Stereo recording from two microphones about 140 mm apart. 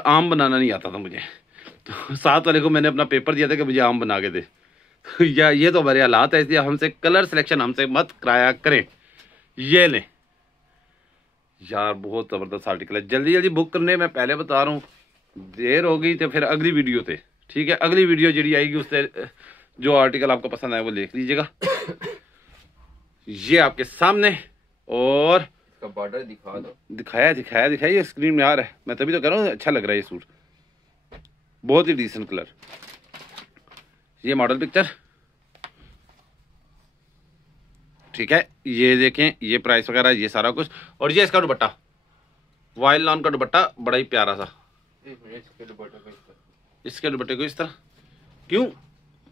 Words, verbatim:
आम बनाना नहीं आता था मुझे, तो साथ वाले को मैंने अपना पेपर दिया था कि मुझे आम बना के दे। तो या ये तो हमारे हालात है, इसलिए हमसे कलर सिलेक्शन हमसे मत कराया करें। ये लें यार, बहुत ज़बरदस्त आर्टिकल है। जल्दी जल्दी बुक करने, मैं पहले बता रहा हूँ, देर हो गई तो फिर अगली वीडियो थे, ठीक है। अगली वीडियो जी आएगी, उससे जो आर्टिकल आपको पसंद आए वो देख लीजिएगा। ये आपके सामने, और इसका बॉर्डर दिखा दो। दिखाया दिखाया दिखाया ये स्क्रीन में आ रहा है, मैं तभी तो कह रहा हूँ अच्छा लग रहा है ये सूट, बहुत ही डिसेंट कलर। ये मॉडल पिक्चर, ठीक है। ये देखें, ये प्राइस वगैरह, ये सारा कुछ। और ये इसका दुपट्टा, वाइल्ड लॉन का दुपट्टा, बड़ा ही प्यारा सा। इसके दुपट्टे को इस तरह, इसके दुपट्टे को इस तरह क्यों?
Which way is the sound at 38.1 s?
15° right (ahead or behind).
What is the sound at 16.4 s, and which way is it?
Speech, 15° right (ahead or behind).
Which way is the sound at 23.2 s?
5° right (ahead or behind).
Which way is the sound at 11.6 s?
10° right (ahead or behind).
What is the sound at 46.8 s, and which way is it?
Speech, 5° right (ahead or behind).